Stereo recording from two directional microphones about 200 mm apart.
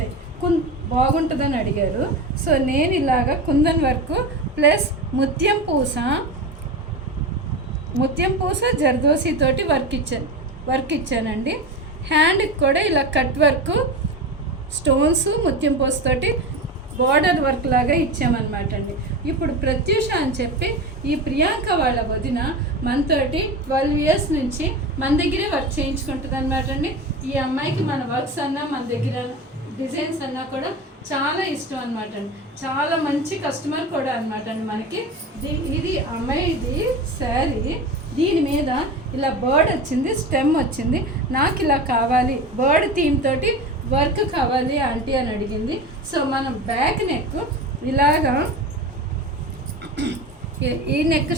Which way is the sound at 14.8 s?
65° right (ahead or behind).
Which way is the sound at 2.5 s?
45° right (ahead or behind).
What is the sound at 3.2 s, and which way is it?
A woman's voice, 55° right (ahead or behind).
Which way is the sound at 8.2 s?
60° right (ahead or behind).